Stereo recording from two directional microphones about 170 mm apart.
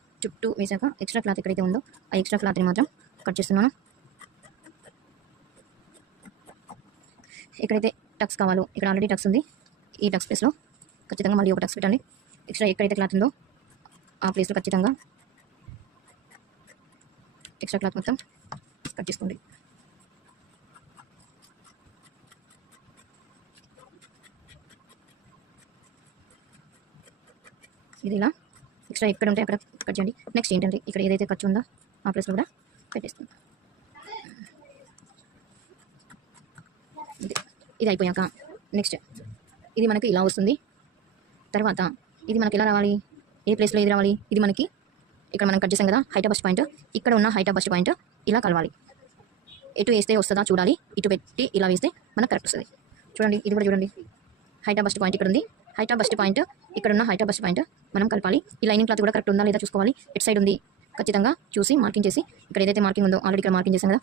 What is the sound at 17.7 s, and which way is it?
Speech, 90° right.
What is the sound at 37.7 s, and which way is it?
Speech, 90° right.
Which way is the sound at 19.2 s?
60° right (ahead or behind).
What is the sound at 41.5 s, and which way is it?
Speech, 90° right.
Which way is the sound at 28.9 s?
80° right.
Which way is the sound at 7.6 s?
90° right.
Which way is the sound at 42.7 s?
80° right.